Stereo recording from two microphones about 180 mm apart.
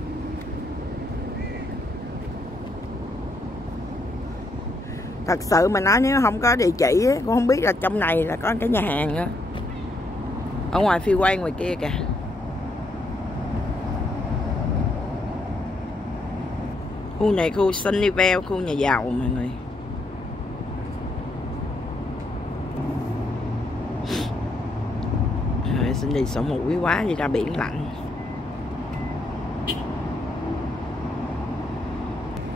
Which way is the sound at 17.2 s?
5° left (ahead or behind).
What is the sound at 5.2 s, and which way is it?
Speech, 15° left (ahead or behind).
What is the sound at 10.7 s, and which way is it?
Speech, 5° left (ahead or behind).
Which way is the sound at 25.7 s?
Centre (ahead or behind).